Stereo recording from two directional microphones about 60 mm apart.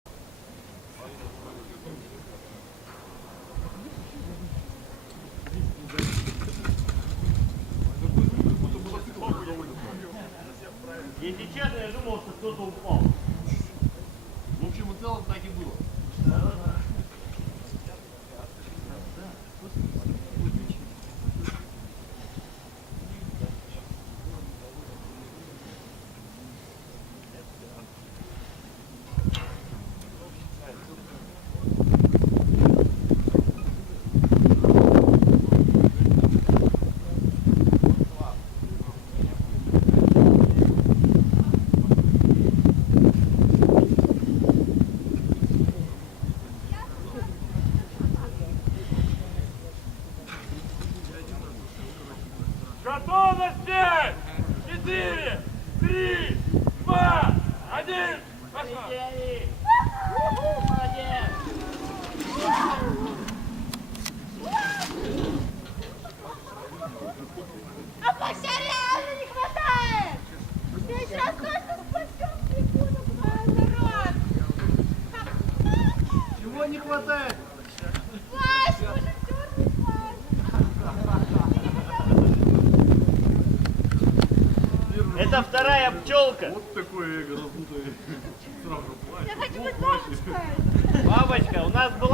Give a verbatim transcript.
Если честно, я думал, что кто-то упал. В общем и целом так и было. Готовности! Четыре, три, два, один, пошла! Молодец! А Паша реально не хватает! Я сейчас точно спасем трибуну, народ! Чего не хватает? Паш, уже черный Паш! Это вторая пчелка. Вот такое эго раздутое. Сразу плачет. Я хочу быть бабочкой. Бабочка, у нас была...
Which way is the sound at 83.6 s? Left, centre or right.
Centre.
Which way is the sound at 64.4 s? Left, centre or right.
Centre.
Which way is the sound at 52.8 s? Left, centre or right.
Centre.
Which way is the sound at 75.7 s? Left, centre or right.
Centre.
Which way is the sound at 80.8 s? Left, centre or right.
Centre.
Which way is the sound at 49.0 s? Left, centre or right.
Centre.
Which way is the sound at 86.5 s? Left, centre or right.
Right.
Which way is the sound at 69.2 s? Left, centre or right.
Centre.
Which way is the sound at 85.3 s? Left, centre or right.
Centre.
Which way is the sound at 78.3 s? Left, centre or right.
Centre.